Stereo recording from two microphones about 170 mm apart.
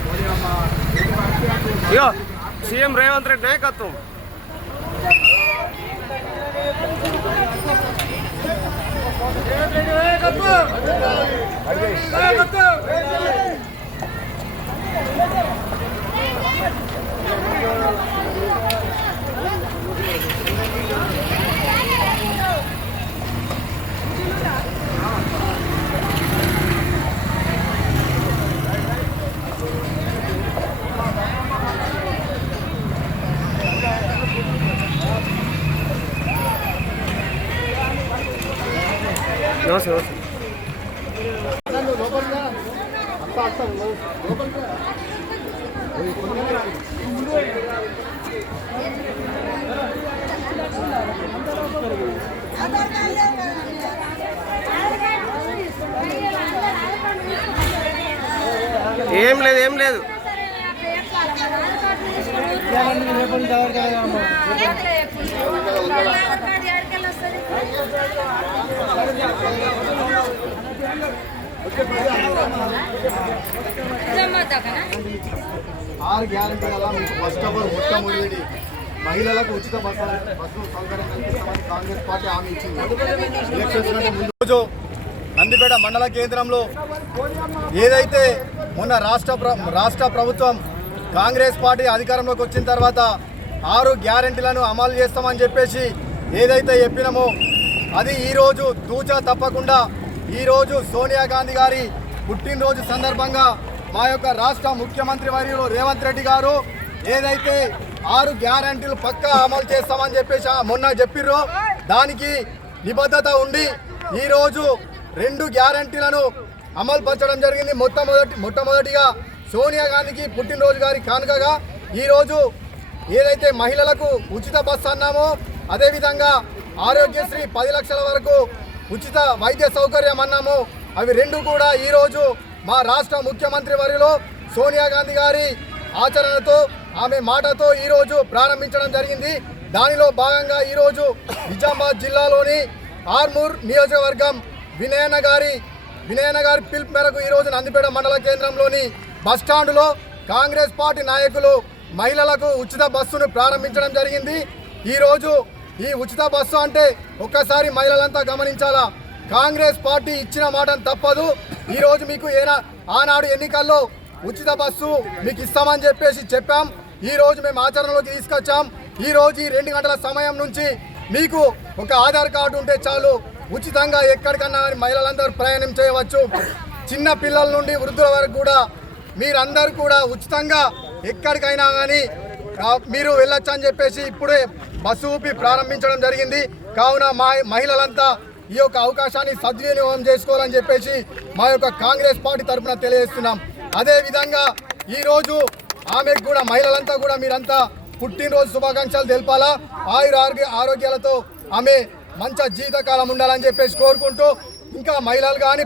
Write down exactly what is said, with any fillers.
ఇగో CM Revanth Reddy నాయకత్వం. నమస్తే ఏం లేదు ఏం లేదు ఆరు గ్యారంటీ వల్ల మీకు ఫస్ట్ ఆఫ్ ఆల్ మొట్టమొదటి మహిళలకు ఉచిత బస్సు బస్సు సౌకర్యం కల్పిస్తామని కాంగ్రెస్ పార్టీ హామీ ఇచ్చింది. రోజు నందిపేట మండల కేంద్రంలో ఏదైతే మొన్న రాష్ట్ర రాష్ట్ర ప్రభుత్వం కాంగ్రెస్ పార్టీ అధికారంలోకి వచ్చిన తర్వాత ఆరు గ్యారంటీలను అమలు చేస్తామని చెప్పేసి ఏదైతే చెప్పినామో అది ఈరోజు తూచా తప్పకుండా ఈరోజు సోనియా గాంధీ గారి పుట్టినరోజు సందర్భంగా మా యొక్క రాష్ట్ర ముఖ్యమంత్రి వర్యులు రేవంత్ రెడ్డి గారు ఏదైతే ఆరు గ్యారంటీలు పక్కా అమలు చేస్తామని చెప్పేసి మొన్న చెప్పిర్రో దానికి నిబద్ధత ఉండి ఈరోజు రెండు గ్యారంటీలను అమలు పరచడం జరిగింది. మొట్టమొదటి మొట్టమొదటిగా సోనియా గాంధీకి పుట్టినరోజు గారి కానుకగా ఈరోజు ఏదైతే మహిళలకు ఉచిత బస్సు అన్నామో అదేవిధంగా ఆరోగ్యశ్రీ పది లక్షల వరకు ఉచిత వైద్య సౌకర్యం అన్నాము అవి రెండు కూడా ఈరోజు మా రాష్ట్ర ముఖ్యమంత్రి వర్యులు సోనియా గాంధీ గారి ఆచరణతో ఆమె మాటతో ఈరోజు ప్రారంభించడం జరిగింది. దానిలో భాగంగా ఈరోజు నిజామాబాద్ జిల్లాలోని ఆర్మూర్ నియోజకవర్గం వినయన గారి వినయన గారి పిలుపు మేరకు ఈరోజు నందిపేట మండల కేంద్రంలోని బస్టాండులో కాంగ్రెస్ పార్టీ నాయకులు మహిళలకు ఉచిత బస్సును ప్రారంభించడం జరిగింది. ఈరోజు ఈ ఉచిత బస్సు అంటే ఒక్కసారి మహిళలంతా గమనించాలా, కాంగ్రెస్ పార్టీ ఇచ్చిన మాటను తప్పదు. ఈరోజు మీకు ఏనా ఆనాడు ఎన్నికల్లో ఉచిత బస్సు మీకు ఇస్తామని చెప్పేసి చెప్పాం. ఈరోజు మేము ఆచరణలోకి తీసుకొచ్చాం. ఈరోజు ఈ రెండు గంటల సమయం నుంచి మీకు ఒక ఆధార్ కార్డు ఉంటే చాలు ఉచితంగా ఎక్కడికన్నా మహిళలందరూ ప్రయాణం చేయవచ్చు. చిన్న పిల్లల నుండి వృద్ధుల వరకు కూడా మీరందరూ కూడా ఉచితంగా ఎక్కడికైనా కానీ మీరు వెళ్ళొచ్చు అని చెప్పేసి ఇప్పుడే బస్సు ఊపి ప్రారంభించడం జరిగింది. కావున మా మహిళలంతా ఈ యొక్క అవకాశాన్ని సద్వినియోగం చేసుకోవాలని చెప్పేసి మా యొక్క కాంగ్రెస్ పార్టీ తరఫున తెలియజేస్తున్నాం. అదేవిధంగా ఈరోజు ఆమెకు కూడా మహిళలంతా కూడా మీరంతా పుట్టినరోజు శుభాకాంక్షలు తెలపాలా, ఆయుర ఆరోగ్య ఆరోగ్యాలతో ఆమె మంచి జీవితకాలం ఉండాలని చెప్పేసి కోరుకుంటూ ఇంకా మహిళలు కానీ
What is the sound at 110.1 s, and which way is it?
Speech, 25° left (ahead or behind).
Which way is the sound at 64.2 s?
90° left.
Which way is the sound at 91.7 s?
5° left (ahead or behind).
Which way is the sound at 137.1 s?
30° left (ahead or behind).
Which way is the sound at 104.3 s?
10° left (ahead or behind).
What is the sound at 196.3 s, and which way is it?
A man's voice, 30° left (ahead or behind).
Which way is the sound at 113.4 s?
Centre (ahead or behind).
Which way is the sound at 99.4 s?
Centre (ahead or behind).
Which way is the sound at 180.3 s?
Centre (ahead or behind).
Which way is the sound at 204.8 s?
30° left (ahead or behind).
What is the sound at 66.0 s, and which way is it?
Chatter, 90° left.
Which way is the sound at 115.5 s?
25° left (ahead or behind).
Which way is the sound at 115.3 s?
Centre (ahead or behind).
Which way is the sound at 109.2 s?
Centre (ahead or behind).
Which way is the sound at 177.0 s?
25° left (ahead or behind).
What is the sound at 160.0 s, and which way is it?
Speech, 30° left (ahead or behind).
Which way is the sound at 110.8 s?
Centre (ahead or behind).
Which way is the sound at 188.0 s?
30° left (ahead or behind).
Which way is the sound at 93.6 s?
30° left (ahead or behind).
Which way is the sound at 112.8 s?
25° left (ahead or behind).